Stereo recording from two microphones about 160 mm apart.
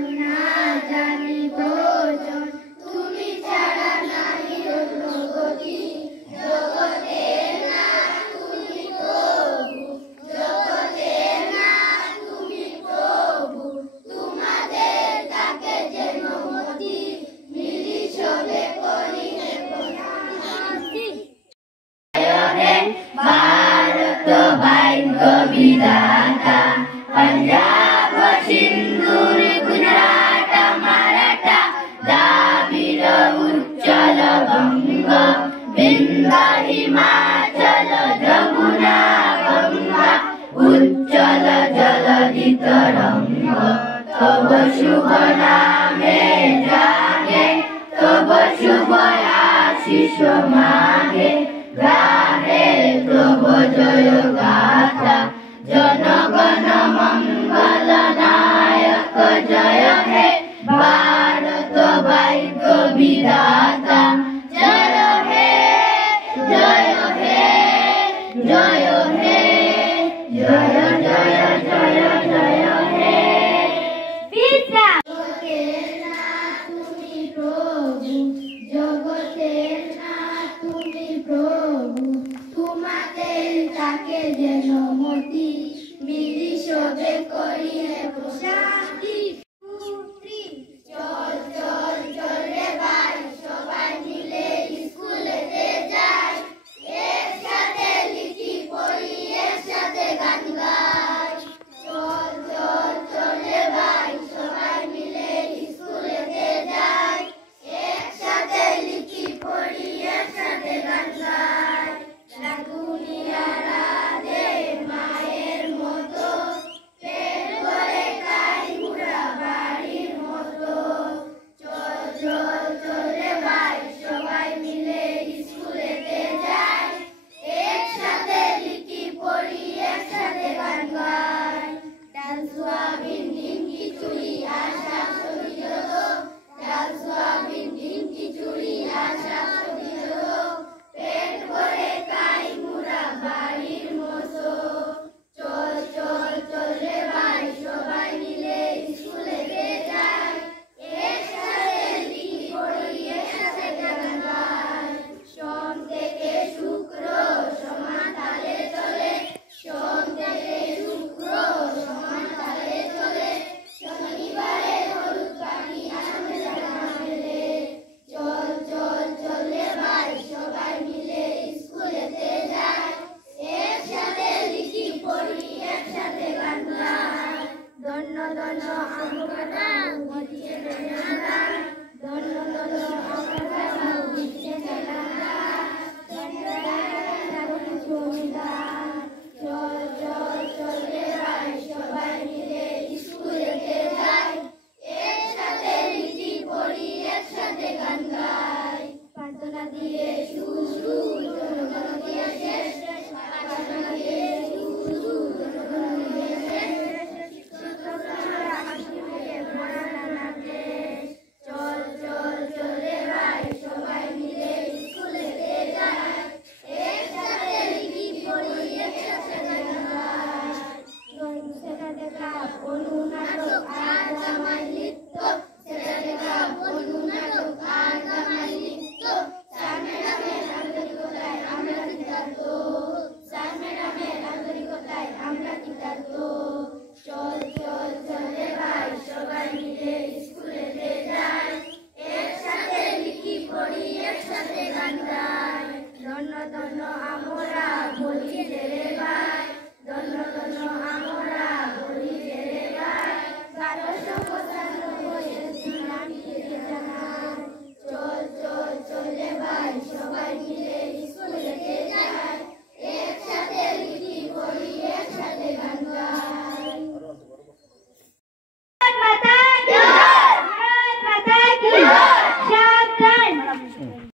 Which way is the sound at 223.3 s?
65° left (ahead or behind).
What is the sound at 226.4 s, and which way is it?
Child singing, 60° left (ahead or behind).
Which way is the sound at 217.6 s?
60° left (ahead or behind).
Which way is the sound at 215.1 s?
60° left (ahead or behind).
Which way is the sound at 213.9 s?
55° left (ahead or behind).